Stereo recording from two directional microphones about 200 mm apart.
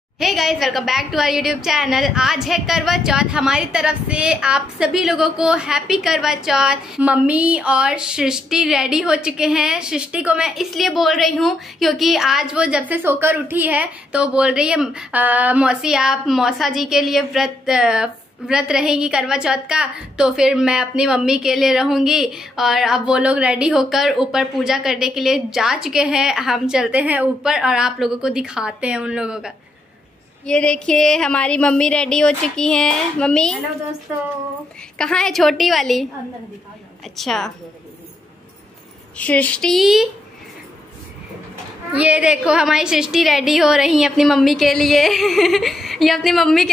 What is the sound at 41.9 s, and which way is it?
A woman's voice, 5° right (ahead or behind).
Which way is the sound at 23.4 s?
5° right (ahead or behind).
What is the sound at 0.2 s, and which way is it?
A woman's voice, centre (ahead or behind).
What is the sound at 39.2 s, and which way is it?
A woman's voice, 5° left (ahead or behind).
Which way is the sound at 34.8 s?
5° left (ahead or behind).